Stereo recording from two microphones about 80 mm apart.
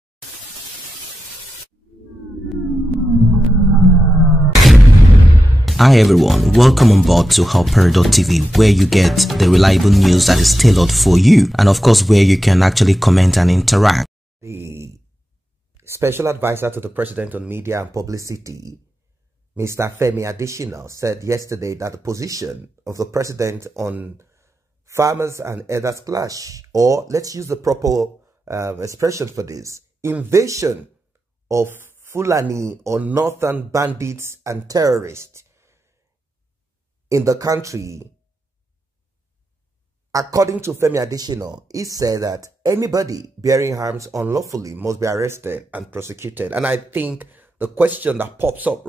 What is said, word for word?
Hi everyone, welcome on board to Hopper dot T V, where you get the reliable news that is tailored for you, and of course where you can actually comment and interact. The special advisor to the president on media and publicity, Mister Femi Adesina, said yesterday that the position of the president on farmers and elders clash, or let's use the proper uh, expression for this, invasion of Fulani or northern bandits and terrorists in the country. According to Femi Adesina, he said that anybody bearing arms unlawfully must be arrested and prosecuted. And I think the question that pops up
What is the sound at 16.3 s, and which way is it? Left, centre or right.
Speech, right.